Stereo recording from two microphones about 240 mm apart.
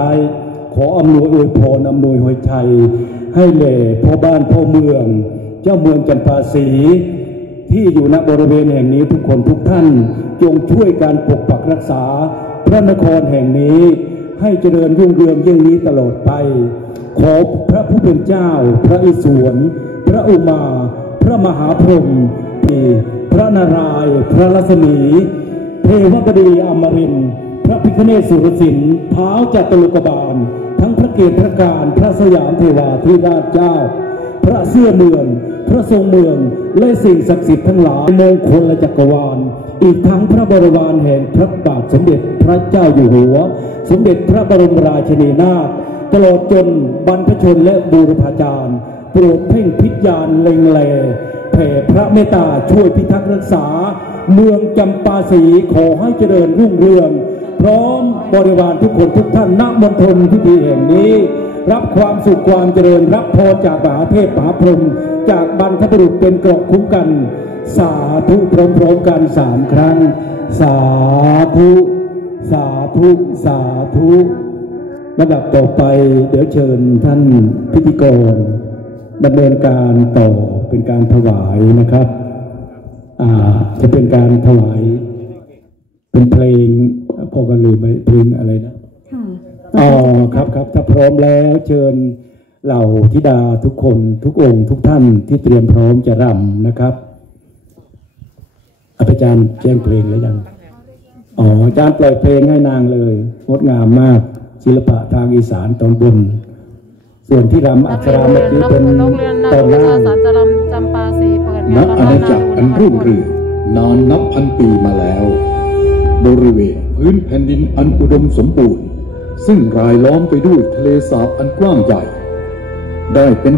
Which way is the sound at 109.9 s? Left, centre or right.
Centre.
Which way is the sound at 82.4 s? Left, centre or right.
Left.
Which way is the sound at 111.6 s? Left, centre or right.
Left.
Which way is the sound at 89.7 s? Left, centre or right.
Left.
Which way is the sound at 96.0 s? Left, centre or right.
Left.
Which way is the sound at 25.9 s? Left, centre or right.
Left.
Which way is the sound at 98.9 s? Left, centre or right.
Left.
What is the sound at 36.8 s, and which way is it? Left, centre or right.
Music, left.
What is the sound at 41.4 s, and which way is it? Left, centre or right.
Music, left.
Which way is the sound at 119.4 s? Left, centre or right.
Left.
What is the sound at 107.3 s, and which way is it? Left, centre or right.
Speech, left.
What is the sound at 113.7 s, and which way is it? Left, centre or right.
Speech, left.